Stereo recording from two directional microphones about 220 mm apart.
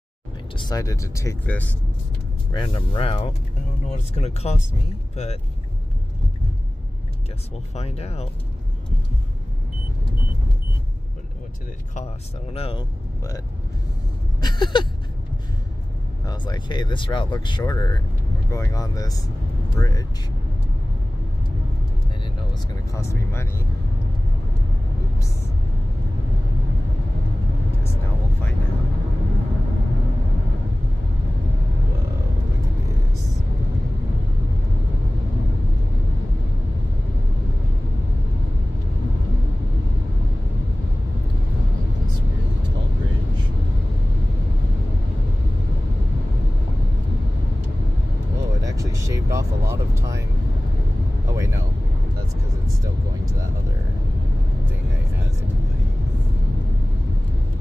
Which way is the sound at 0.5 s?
20° left (ahead or behind).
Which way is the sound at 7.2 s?
30° left (ahead or behind).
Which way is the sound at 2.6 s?
20° left (ahead or behind).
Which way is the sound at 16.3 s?
20° left (ahead or behind).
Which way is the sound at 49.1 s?
15° right (ahead or behind).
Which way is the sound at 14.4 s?
20° left (ahead or behind).